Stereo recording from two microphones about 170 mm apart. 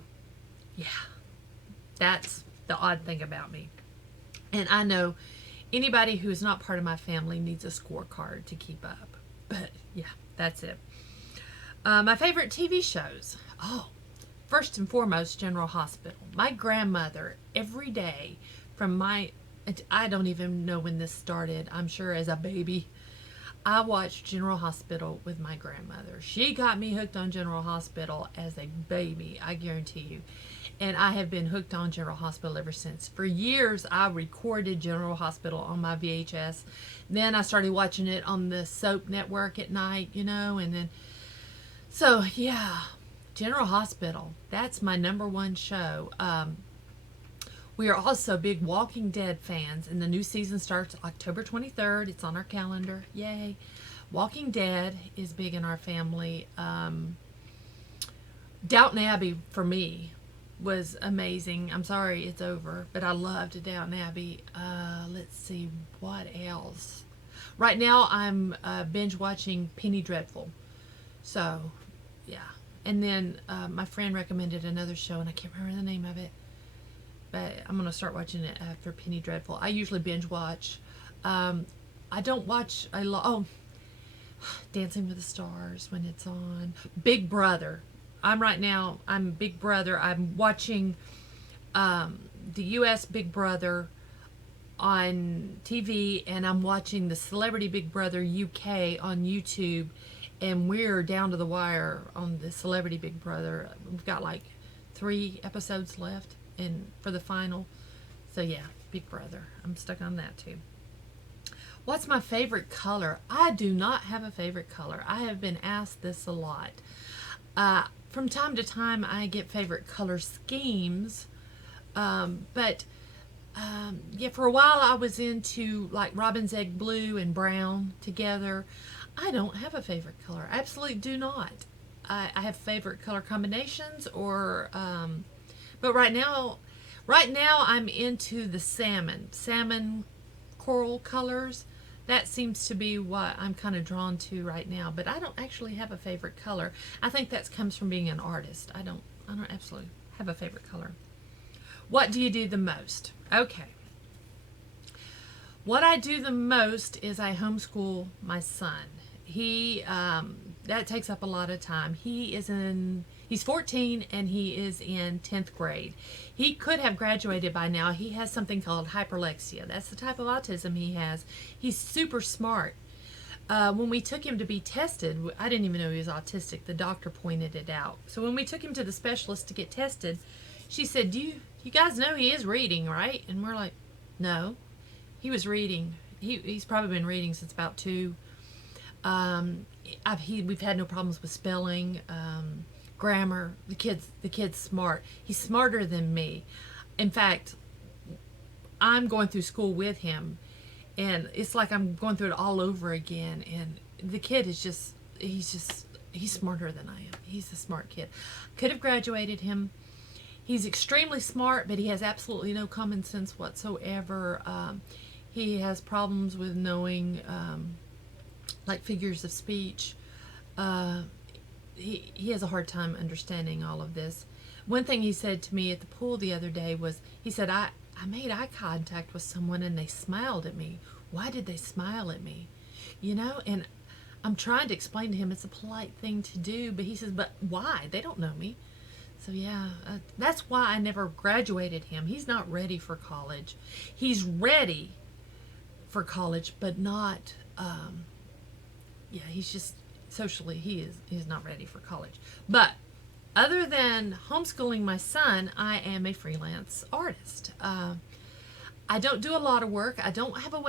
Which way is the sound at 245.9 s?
15° right (ahead or behind).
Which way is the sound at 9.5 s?
20° right (ahead or behind).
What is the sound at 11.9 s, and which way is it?
Speech, 15° right (ahead or behind).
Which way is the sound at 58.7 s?
20° right (ahead or behind).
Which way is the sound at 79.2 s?
20° right (ahead or behind).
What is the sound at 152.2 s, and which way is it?
Speech, 20° right (ahead or behind).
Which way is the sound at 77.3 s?
20° right (ahead or behind).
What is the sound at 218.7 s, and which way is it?
Speech, 20° right (ahead or behind).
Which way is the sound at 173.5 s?
15° right (ahead or behind).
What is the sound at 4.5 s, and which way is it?
Speech, 15° right (ahead or behind).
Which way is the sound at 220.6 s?
15° right (ahead or behind).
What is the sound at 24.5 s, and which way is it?
Speech, 20° right (ahead or behind).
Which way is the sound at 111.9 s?
20° right (ahead or behind).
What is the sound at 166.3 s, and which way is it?
Speech, 20° right (ahead or behind).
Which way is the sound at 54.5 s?
20° right (ahead or behind).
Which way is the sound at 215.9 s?
15° right (ahead or behind).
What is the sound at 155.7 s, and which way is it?
Speech, 15° right (ahead or behind).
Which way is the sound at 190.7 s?
15° right (ahead or behind).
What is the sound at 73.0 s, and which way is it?
Speech, 20° right (ahead or behind).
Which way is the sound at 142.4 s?
20° right (ahead or behind).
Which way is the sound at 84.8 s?
15° right (ahead or behind).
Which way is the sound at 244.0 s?
15° right (ahead or behind).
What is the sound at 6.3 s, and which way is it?
A woman's voice, 15° right (ahead or behind).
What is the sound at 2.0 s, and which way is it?
A woman's voice, 15° right (ahead or behind).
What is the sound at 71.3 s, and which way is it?
Speech, 20° right (ahead or behind).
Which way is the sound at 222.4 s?
15° right (ahead or behind).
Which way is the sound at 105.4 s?
20° right (ahead or behind).